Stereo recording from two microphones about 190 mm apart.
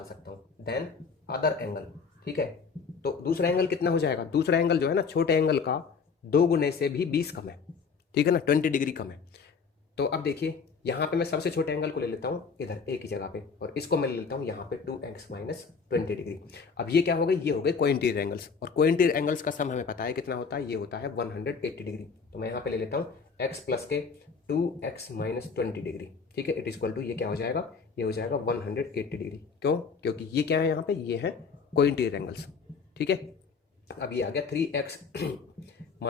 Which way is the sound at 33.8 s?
60° left (ahead or behind).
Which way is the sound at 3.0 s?
55° left (ahead or behind).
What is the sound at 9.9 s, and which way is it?
Speech, 60° left (ahead or behind).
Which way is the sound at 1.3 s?
55° left (ahead or behind).